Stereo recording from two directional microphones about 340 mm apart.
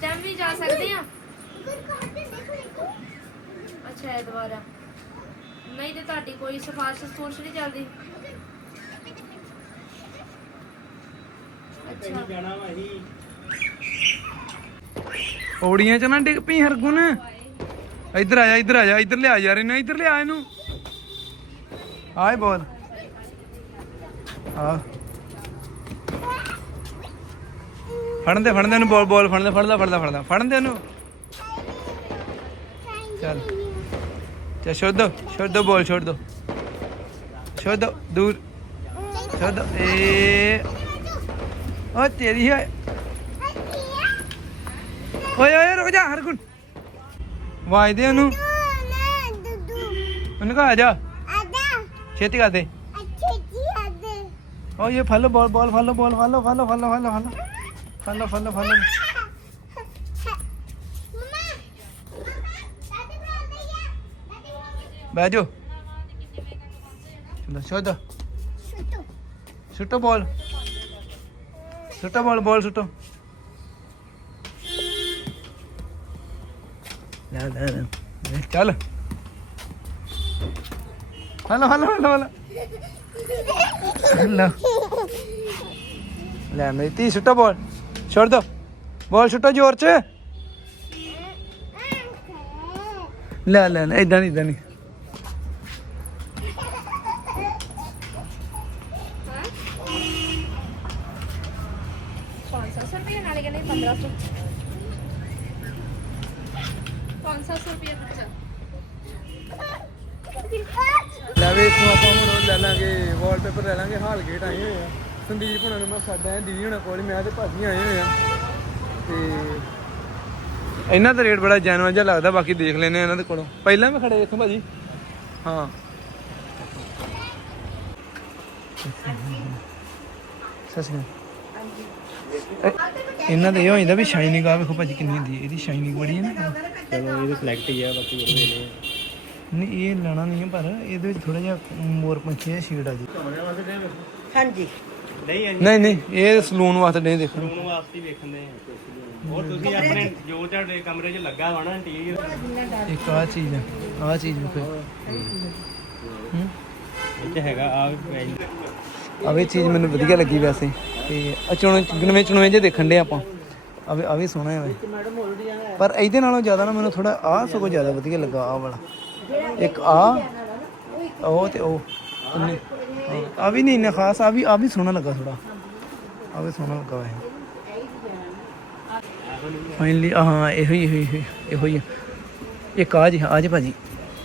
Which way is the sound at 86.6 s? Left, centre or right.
Centre.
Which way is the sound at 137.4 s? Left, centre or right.
Left.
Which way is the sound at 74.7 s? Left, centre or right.
Centre.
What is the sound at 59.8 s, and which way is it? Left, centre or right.
Baby cry, centre.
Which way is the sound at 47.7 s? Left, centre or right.
Centre.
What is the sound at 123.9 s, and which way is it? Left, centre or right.
Speech, centre.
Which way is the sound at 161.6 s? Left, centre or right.
Centre.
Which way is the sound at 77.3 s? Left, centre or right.
Centre.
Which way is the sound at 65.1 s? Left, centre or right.
Centre.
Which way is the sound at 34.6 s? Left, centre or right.
Centre.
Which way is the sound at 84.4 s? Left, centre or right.
Centre.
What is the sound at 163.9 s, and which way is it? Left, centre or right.
A man's voice, centre.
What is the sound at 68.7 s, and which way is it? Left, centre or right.
Music, centre.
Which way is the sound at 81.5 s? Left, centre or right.
Centre.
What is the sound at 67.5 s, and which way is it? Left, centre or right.
Speech, centre.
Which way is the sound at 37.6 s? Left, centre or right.
Centre.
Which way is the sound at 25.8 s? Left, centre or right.
Centre.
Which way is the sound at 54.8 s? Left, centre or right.
Centre.